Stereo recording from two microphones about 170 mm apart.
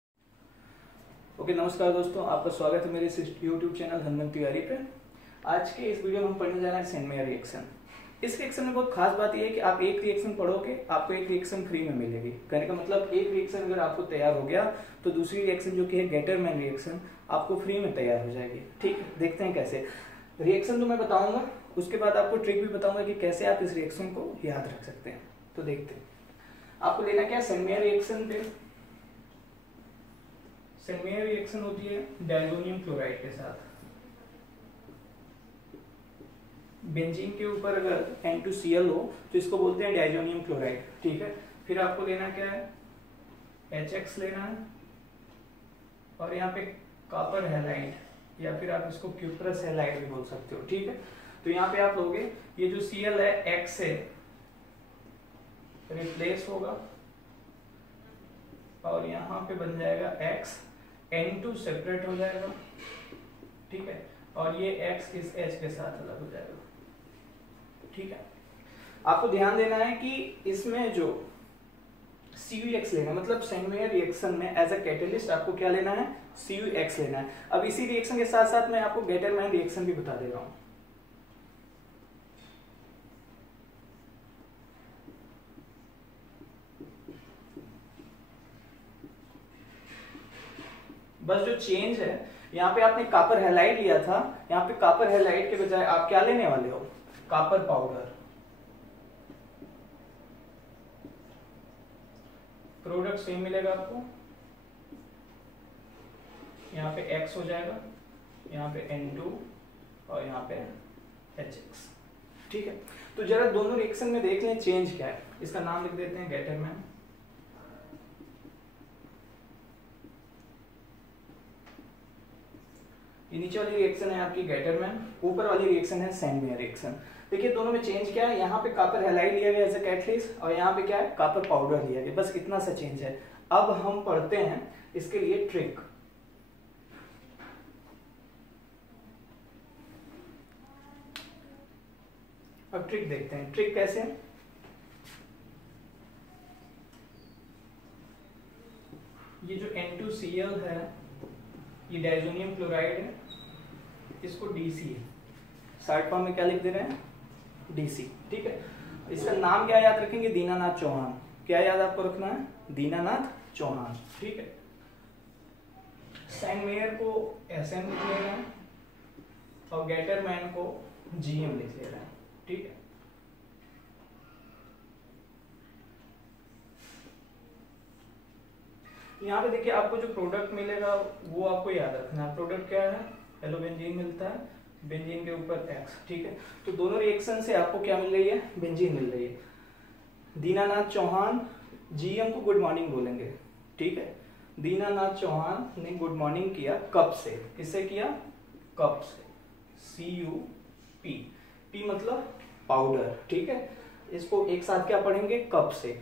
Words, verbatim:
Okay नमस्कार दोस्तों, आपका स्वागत है मेरे इस यूट्यूब चैनल हनुमंत तिवारी पे। आज के इस वीडियो में हम पढ़ने जा रहे हैं सैंडमेयर रिएक्शन। इस रिएक्शन में बहुत खास बात यह है कि आप एक रिएक्शन पढ़ोगे आपको एक रिएक्शन फ्री में मिलेगी। कहने का मतलब एक रिएक्शन अगर आपको तैयार हो गया तो दूसरी रिएक्शन जो कि है गेटरमैन रिएक्शन आपको फ्री में तैयार हो जाएगी। ठीक है, देखते हैं कैसे। रिएक्शन तो मैं बताऊंगा, उसके बाद आपको ट्रिक भी बताऊंगा कि कैसे आप इस रिएक्शन को याद रख सकते हैं। तो देखते हैं, आपको लेना क्या, सैंडमेयर रिएक्शन पे सैंडमेयर रिएक्शन होती है डायज़ोनियम क्लोराइड के साथ। बेंजीन के ऊपर अगर एन टू सी एल हो तो इसको बोलते हैं डायज़ोनियम क्लोराइड। ठीक है, फिर आपको लेना क्या है, एच एक्स लेना है और यहाँ पे कॉपर हैलाइड या फिर आप इसको क्यूप्रस हैलाइड भी बोल सकते हो। ठीक है, तो यहाँ पे आप लोगे ये जो सी एल है एक्स से रिप्लेस होगा और यहाँ पे बन जाएगा X, एन टू सेपरेट हो जाएगा। ठीक है, और ये X इस H के साथ अलग हो जाएगा। ठीक है, आपको ध्यान देना है कि इसमें जो सी यू एक्स लेना, मतलब सैंडमेयर रिएक्शन में एज अ कैटलिस्ट आपको क्या लेना है, सी यू एक्स लेना है। अब इसी रिएक्शन के साथ साथ मैं आपको गेटरमैन रिएक्शन भी बता दे रहा हूं। बस जो चेंज है, यहाँ पे आपने कॉपर हैलाइड लिया था, यहाँ पे कॉपर हैलाइड के बजाय आप क्या लेने वाले हो, कॉपर पाउडर। प्रोडक्ट सेम मिलेगा आपको, यहाँ पे X हो जाएगा, यहाँ पे एन टू और यहाँ पे एच एक्स। ठीक है, तो जरा दोनों रिएक्शन में देख लें चेंज क्या है। इसका नाम लिख देते हैं गेटरमैन। ये नीचे वाली रिएक्शन है आपकी गेटरमैन, ऊपर वाली रिएक्शन है सैंडमेयर रिएक्शन। देखिए दोनों में चेंज क्या है, यहाँ पे कॉपर हैलाइड लिया गया एज अ कैटलिस्ट और यहाँ पे क्या है, कॉपर पाउडर लिया गया। बस इतना सा चेंज है। अब हम पढ़ते हैं इसके लिए ट्रिक। अब ट्रिक देखते हैं, ट्रिक कैसे। ये जो एन टू सी एल है ये डायज़ोनियम क्लोराइड है, इसको डी सी शॉर्ट फॉर्म में क्या लिख दे रहे हैं, डी सी। ठीक है, इसका नाम क्या याद रखेंगे, दीनानाथ चौहान। क्या याद आपको रखना है, दीनानाथ चौहान। ठीक है, सैंडमेयर को एस एम लिख ले रहे हैं और गेटरमैन को जी एम लिख ले रहे हैं। ठीक है, यहाँ पे देखिए आपको जो प्रोडक्ट मिलेगा वो आपको याद रखना है। प्रोडक्ट क्या है, हेलो बेंजीन मिलता है, बेंजीन के ऊपर X। ठीक है, तो दोनों रिएक्शन से आपको क्या मिल रही है, बेंजीन मिल रही है। दीनानाथ चौहान जीएम को गुड मॉर्निंग बोलेंगे। ठीक है, दीनानाथ चौहान ने गुड मॉर्निंग किया कप से, किससे किया, कप से, सी यू पी, पी मतलब पाउडर। ठीक है, इसको एक साथ क्या पढ़ेंगे, कप से।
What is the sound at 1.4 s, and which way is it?
Speech, 15° left (ahead or behind).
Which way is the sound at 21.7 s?
15° left (ahead or behind).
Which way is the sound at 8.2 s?
15° left (ahead or behind).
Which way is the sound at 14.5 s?
15° left (ahead or behind).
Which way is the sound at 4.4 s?
15° left (ahead or behind).